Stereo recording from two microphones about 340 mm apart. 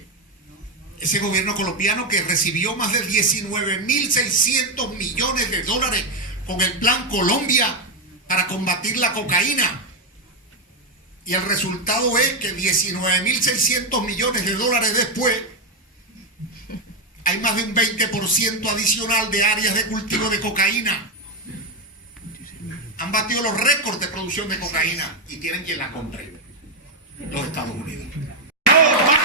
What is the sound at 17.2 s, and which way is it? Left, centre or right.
A man's voice, left.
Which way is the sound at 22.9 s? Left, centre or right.
Left.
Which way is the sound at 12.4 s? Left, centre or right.
Left.